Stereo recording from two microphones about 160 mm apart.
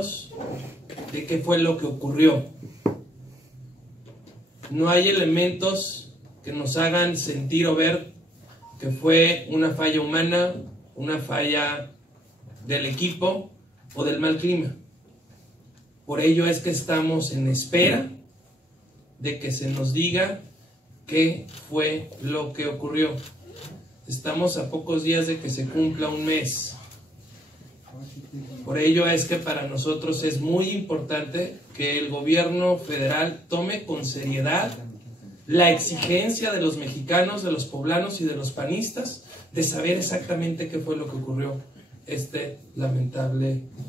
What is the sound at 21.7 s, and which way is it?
A man's voice, 10° left (ahead or behind).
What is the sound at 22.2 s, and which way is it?
A man's voice, 15° left (ahead or behind).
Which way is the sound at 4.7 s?
15° left (ahead or behind).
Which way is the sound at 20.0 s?
15° left (ahead or behind).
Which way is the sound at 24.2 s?
15° left (ahead or behind).